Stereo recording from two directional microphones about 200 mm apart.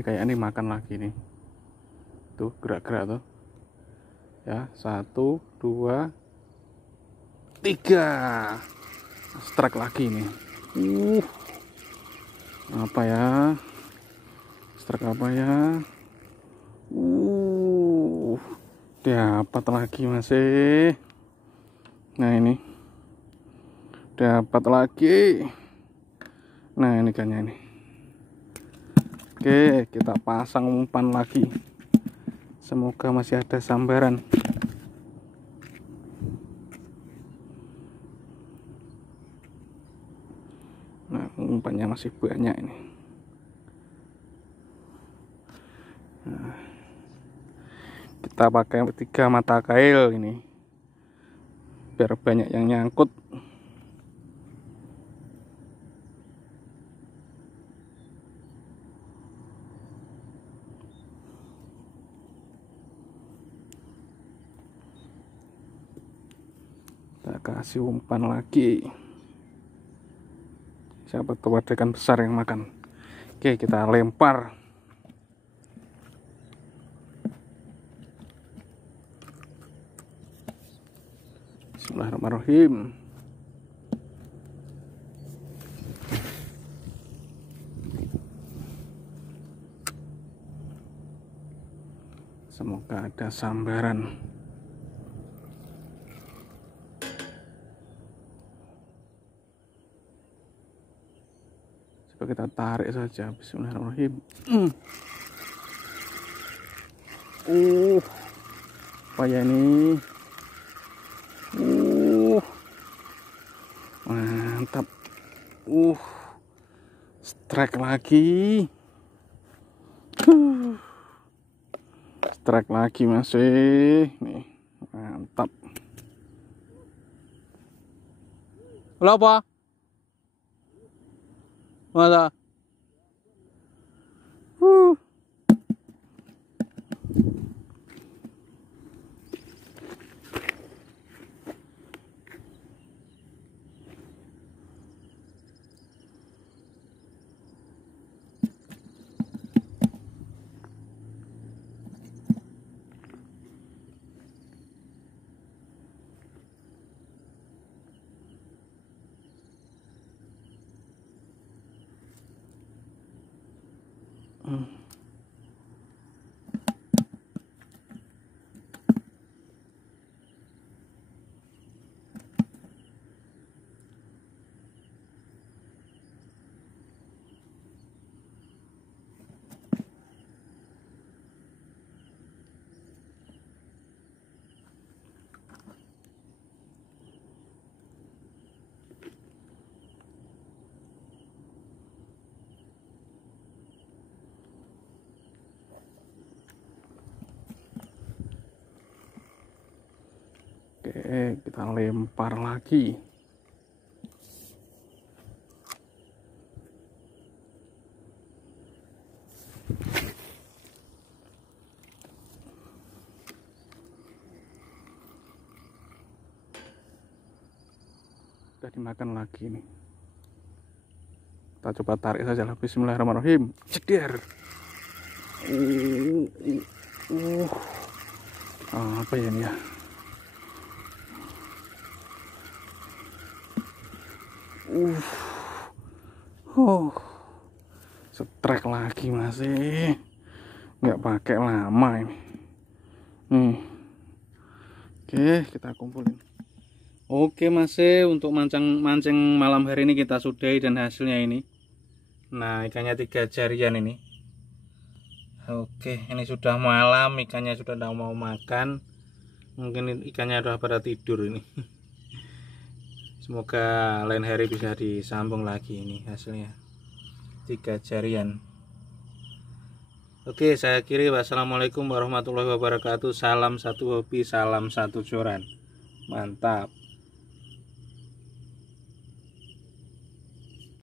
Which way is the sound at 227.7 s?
15° right (ahead or behind).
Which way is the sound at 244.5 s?
Centre (ahead or behind).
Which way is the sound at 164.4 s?
Centre (ahead or behind).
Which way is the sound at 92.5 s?
10° left (ahead or behind).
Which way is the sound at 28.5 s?
10° right (ahead or behind).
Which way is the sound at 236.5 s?
Centre (ahead or behind).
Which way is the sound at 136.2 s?
45° right (ahead or behind).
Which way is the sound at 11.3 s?
20° right (ahead or behind).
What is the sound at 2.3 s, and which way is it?
Speech, centre (ahead or behind).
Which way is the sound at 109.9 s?
10° right (ahead or behind).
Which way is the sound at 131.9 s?
30° left (ahead or behind).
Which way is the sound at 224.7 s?
10° right (ahead or behind).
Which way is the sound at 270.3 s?
Centre (ahead or behind).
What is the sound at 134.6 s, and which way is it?
Owl, 15° right (ahead or behind).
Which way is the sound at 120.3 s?
Centre (ahead or behind).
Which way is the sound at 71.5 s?
10° left (ahead or behind).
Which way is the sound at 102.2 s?
5° left (ahead or behind).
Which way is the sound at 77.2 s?
Centre (ahead or behind).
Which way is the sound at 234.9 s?
5° left (ahead or behind).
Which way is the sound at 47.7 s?
Centre (ahead or behind).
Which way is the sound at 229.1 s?
5° left (ahead or behind).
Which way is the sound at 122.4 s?
Centre (ahead or behind).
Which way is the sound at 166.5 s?
20° right (ahead or behind).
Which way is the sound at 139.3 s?
20° left (ahead or behind).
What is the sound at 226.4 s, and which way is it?
Speech, 15° right (ahead or behind).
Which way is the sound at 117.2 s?
5° left (ahead or behind).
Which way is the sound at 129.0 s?
30° left (ahead or behind).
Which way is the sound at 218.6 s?
5° left (ahead or behind).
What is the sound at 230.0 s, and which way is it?
Vehicle, 15° right (ahead or behind).